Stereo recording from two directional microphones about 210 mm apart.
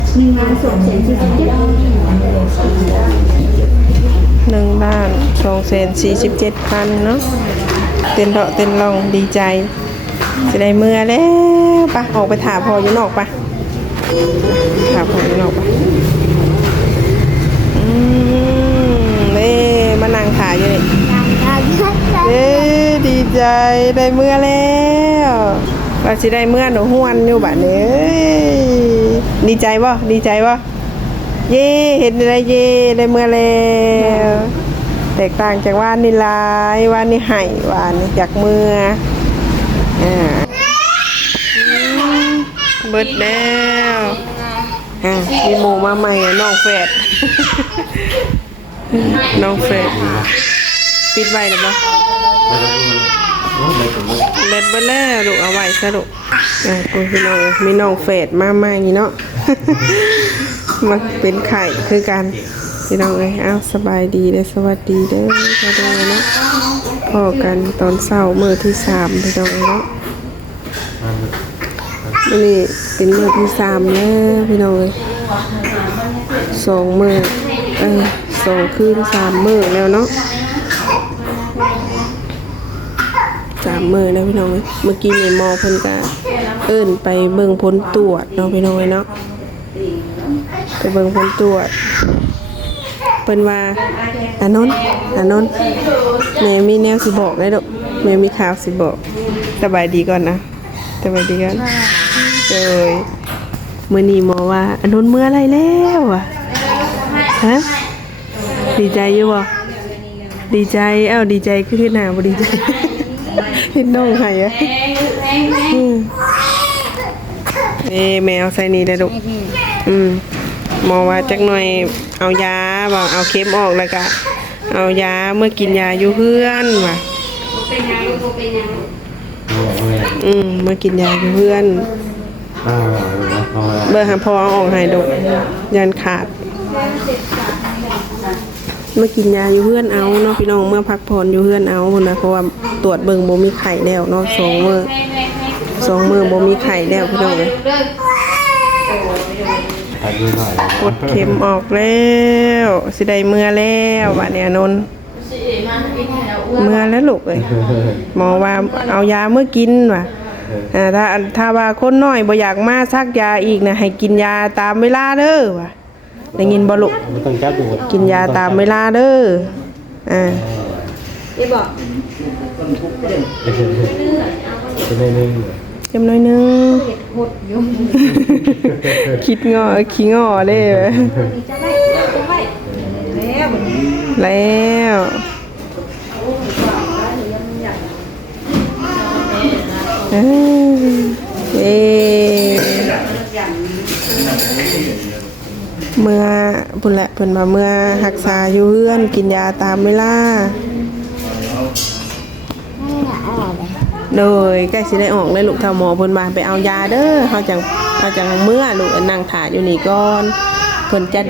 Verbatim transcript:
หนึ่งล้านสองแสนสี่สิบเจ็ดหนึ่งล้านสองแสนสี่สิบเจ็ดพันเนาะเต้นเดาะเต้นลองดีใจจะได้เมื่อแล้วปะออกไปถาพออยู่นอกปะถาพออยู่นอกปะอืมเน่มานั่งถ่ายอยู่นี่เอ๊ดีใจได้เมื่อแล้วเราจะได้เมื่อหนูห้วนอยู่แบบนี้ดีใจบ่ดีใจบ่เย่เห็นอะไรเย่ได้เมื่อแล้วแตกต่างจากวานนี่ลายวานนี่ไห่วานจากเมื่ออ่าเบิดแล้วอ่ามีหมูมาใหม่น้องแฝดน้องแฝดปิดไว้หรือเปล่าเล็ดเบิดแล้วลูกเอาไว้ซะลูกอ่าคุณพี่น้องมีน้องแฝดมาใหม่เนาะมาเป็นไข่คือกันพี่น้องเอ้ยอ้าวสบายดีเด้อสวัสดีเด้อมาดูเนาะพอกันตอนเช้ามื้อที่สามพี่น้องเนาะนี่เป็นมื้อที่สามแล้วพี่น้องเอ้ยสองมื้อเอ้ยสองคืนสามมื้อแล้วเนาะสามมื้อแล้วพี่น้องเอ้ยเมื่อกี้ในหมอเพิ่นก็เอิ้นไปเบิ่งผลตรวจเนาะพี่น้องเอ้ยเนาะไปเบิ่งผลตรวจเพิ่นว่าอานนท์อานนท์แม่มีแนวสิบอกได้ดอกแม่มีข่าวสิบอกสบายดีก่อนนะสบายดีกันเอ้ยมื้อนี้หมอว่าอานนท์เมื่อไรแล้วอ่ะฮะดีใจอยู่บ่ดีใจเอ้าดีใจคือหน้าบ่ดีใจเห็นน้องให้อ่ะเอ้แมวใส่นี่ได้ลูกอืมหมอว่าจักหน่อยเอายาบอกเอาเข็มออกแล้วก็เอายาเมื่อกินยาอยู่เพื่อนว่ะอืมเมื่อกินยาอยู่เพื่อนเบอร์หาพอเอาออกให้ดูยันขาดเมื่อกินยาอยู่เพื่อนเอาเนาะพี่น้องเมื่อพักผ่อนอยู่เพื่อนเอาคนนะเพราะว่าตรวจเบิ่งบ่มีไข้แล้วเนาะสองมื้อสองมื้อบ่มีไข้แล้วพี่น้องเลยกดเข็มออกแล้วสิได้เมื่อแล้วบัดนี้นนท์เมื่อแล้วลูกเอ้ยหมอว่าเอายาเมื่อกินว่ะอ่าถ้าถ้าว่าคนน้อยบ่อยากมาซักยาอีกนะให้กินยาตามเวลาเด้อว่ะได้ยินบ่ลูกกินยาตามเวลาเด้ออ่าได้บอกจำน้อยนึงคิดงอขี้งอเลยแล้วเอ๊เมื่อพุ่นแหละเพิ่นมาเมื่อรักษาอยู่เรือนกินยาตามเวลาโดยใกล้สิได้ออกเลยลูกเท่าหมอเพิ่นมาไปเอายาเด้อเฮาจังเฮาจังเมื่อลูกนั่งถ่ายอยู่นี่ก่อนเพิ่นจัด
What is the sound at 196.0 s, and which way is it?
Speech, 15° right (ahead or behind).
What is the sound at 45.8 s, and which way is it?
A child's voice, 15° left (ahead or behind).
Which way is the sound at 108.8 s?
10° left (ahead or behind).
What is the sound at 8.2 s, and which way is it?
Speech, centre (ahead or behind).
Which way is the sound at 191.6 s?
10° right (ahead or behind).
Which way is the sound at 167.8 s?
5° right (ahead or behind).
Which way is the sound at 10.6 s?
5° right (ahead or behind).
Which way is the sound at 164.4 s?
5° right (ahead or behind).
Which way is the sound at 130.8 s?
Centre (ahead or behind).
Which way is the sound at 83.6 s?
10° right (ahead or behind).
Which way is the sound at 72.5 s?
15° right (ahead or behind).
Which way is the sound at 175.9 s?
10° right (ahead or behind).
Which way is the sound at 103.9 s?
5° left (ahead or behind).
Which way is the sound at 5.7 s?
Centre (ahead or behind).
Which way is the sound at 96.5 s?
20° right (ahead or behind).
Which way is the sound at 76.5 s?
15° right (ahead or behind).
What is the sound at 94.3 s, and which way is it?
A woman's voice, 15° right (ahead or behind).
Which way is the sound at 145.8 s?
15° right (ahead or behind).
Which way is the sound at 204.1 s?
15° right (ahead or behind).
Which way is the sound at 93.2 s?
25° right (ahead or behind).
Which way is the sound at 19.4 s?
10° right (ahead or behind).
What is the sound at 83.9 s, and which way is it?
Speech, 25° right (ahead or behind).